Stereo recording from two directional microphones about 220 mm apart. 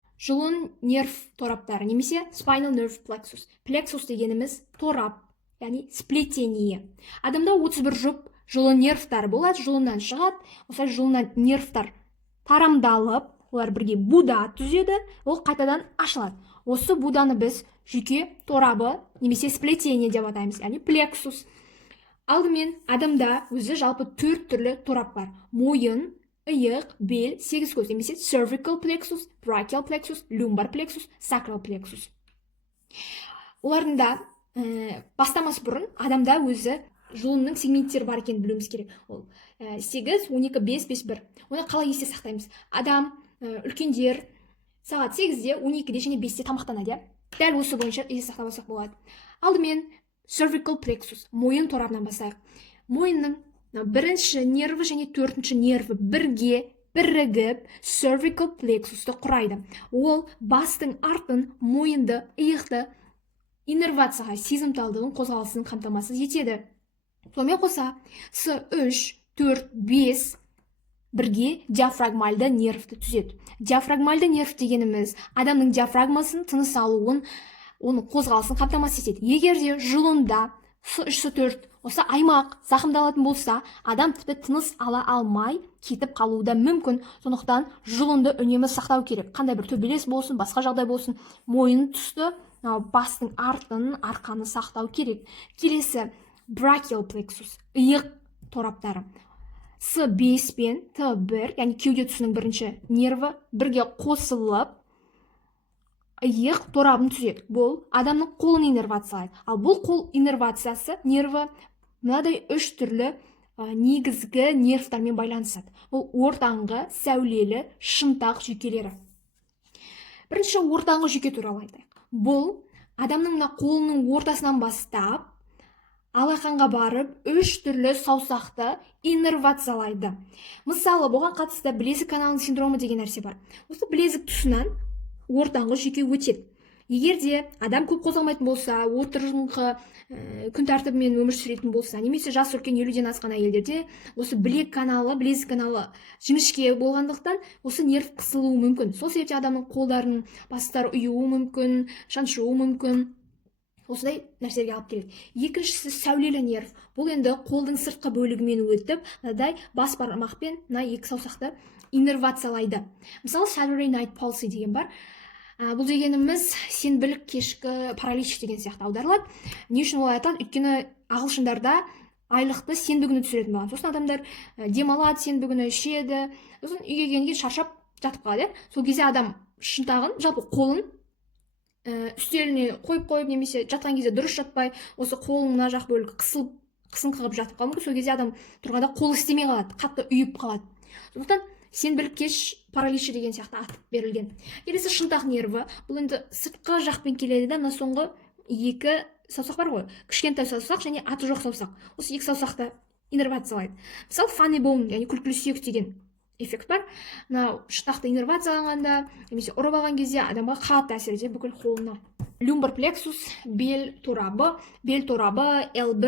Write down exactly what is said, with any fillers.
жұлын нерв тораптары немесе spinal nerve plexus. Plexus дегеніміз торап, яғни сплетение. Адамда отыз бір жұп жұлын нервтар болады, жұлыннан шығады. Осы жұлыннан нервтар тарамдалып, олар бірге буда түзеді, ол қайтадан ашылады. Осы буданы біз жүйке торабы немесе сплетение деп атаймыз, яғни plexus. Алдымен адамда өзі жалпы төрт түрлі торап бар. Мойын, иық, бел, сегіз көз немесе cervical plexus, brachial plexus, lumbar plexus, sacral plexus. Оларында ә, бастамас бұрын адамда өзі жұлынның сегменттері бар екенін білуіміз керек. Ол ә, сегіз, он екі, бес, бес, бір. Оны қалай есте сақтаймыз? Адам, ә, үлкендер сағат сегізде, он екіде және бесте тамақтанады. Дәл осы бойынша есте сақтап алсақ болады. Алдымен cervical plexus, мойын торабынан бастайық. Мойынның бірінші нерві және төртінші нерві бірге бірігіп cervical plexusты құрайды. Ол бастың артын, мойынды, иықты иннервацияға, сезімталдығын қозғалысын қамтамасыз етеді. Сонымен қоса С үш, төрт, бес бірге диафрагмальды нервті түзеді. Диафрагмальды нерв дегеніміз адамның диафрагмасын, тыныс алуын, оның қозғалысын қамтамасыз етеді. Егер де жұлында С үш, С төрт осы аймақ зақымдалатын болса, адам тіпті тыныс ала алмай кетіп қалуы да мүмкін. Сондықтан жұлынды үнемі сақтау керек. Қандай бір төбелес болсын, басқа жағдай болсын, мойын тұсты, бастың артын, арқаны сақтау керек. Келесі brachial plexus, иық тораптары. С бес пен Т бір, яғни кеуде тұсының бірінші нерві бірге қосылып, иық торабын түзеді. Бұл адамның қолын иннервациялайды. Ал бұл қол иннервациясы нерві мынадай үш түрлі негізгі нервтармен байланысады. Бұл ортаңғы, сәулелі, шынтақ жүйкелері. Бірінші ортаңғы жүйке туралы айтайық. Бұл адамның мына қолының ортасынан бастап алақанға барып, үш түрлі саусақты иннервациялайды. Мысалы, бұған қатысты білезік каналының синдромы деген нәрсе бар. Осы білезік тұсынан ортаңғы жүйке өтеді. Егер де адам көп қозғалмайтын болса, отырыңқы ә, күн тәртібімен өмір сүретін болса, немесе жас үлкен елуден асқан әйелдерде осы білек каналы, білезік каналы жіңішке болғандықтан осы нерв қысылуы мүмкін. Сол себепте адамның қолдарының бастары ұюы мүмкін, шаншуы мүмкін. Осындай нәрселерге алып келеді. Екіншісі сәулелі нерв. Бұл енді қолдың сыртқы бөлігімен өтіп, мынадай бас бармақпен мына екі саусақты иннервациялайды. Мысалы, Saturday night palsy деген бар. Бұл дегеніміз сенбілік кешкі паралич деген сияқты аударылады. Не үшін олай айтылады? Өйткені ағылшындарда айлықты сенбі күні түсіретін болған. Сосын адамдар демалады, сенбі күні ішеді. Сосын үйге келгенде шаршап жатып қалады. Сол кезде адам шынтағын, жалпы қолын үстеліне қойып-қойып, немесе жатқан кезде дұрыс жатпай, осы қолының мына жақ бөлігі қысылып, қысыңқығып жатып қалуы мүмкін. Сол кезде адам тұрғанда қол істемей қалады, қатты үйіп қалады. Сондықтан сенбілік кеш параличі деген сияқты атып берілген. Келесі шынтақ нерві. Бұл енді сыртқы жақпен келеді да, мына соңғы екі саусақ бар ғой. Кішкентай саусақ және аты жоқ саусақ. Осы екі саусақты иннервациялайды. Мысалы, funny bone, яғни күлкілі сүйек деген эффект бар. Мына шынтақты иннервацияланғанда, немесе ұрып алған кезде адамға қатты әсер етеді бүкіл қолына. Lumbar plexus, бел торабы, бел торабы Л бір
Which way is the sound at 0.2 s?
35° left (ahead or behind).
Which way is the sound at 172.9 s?
35° left (ahead or behind).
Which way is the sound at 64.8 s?
35° left (ahead or behind).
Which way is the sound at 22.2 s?
35° left (ahead or behind).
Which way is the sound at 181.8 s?
35° left (ahead or behind).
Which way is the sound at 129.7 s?
25° left (ahead or behind).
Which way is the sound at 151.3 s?
35° left (ahead or behind).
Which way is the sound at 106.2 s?
25° left (ahead or behind).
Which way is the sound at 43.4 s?
35° left (ahead or behind).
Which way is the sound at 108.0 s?
25° left (ahead or behind).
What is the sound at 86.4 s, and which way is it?
Speech, 25° left (ahead or behind).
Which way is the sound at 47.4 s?
35° left (ahead or behind).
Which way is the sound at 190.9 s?
40° left (ahead or behind).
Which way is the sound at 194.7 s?
40° left (ahead or behind).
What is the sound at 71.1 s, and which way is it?
A woman's voice, 25° left (ahead or behind).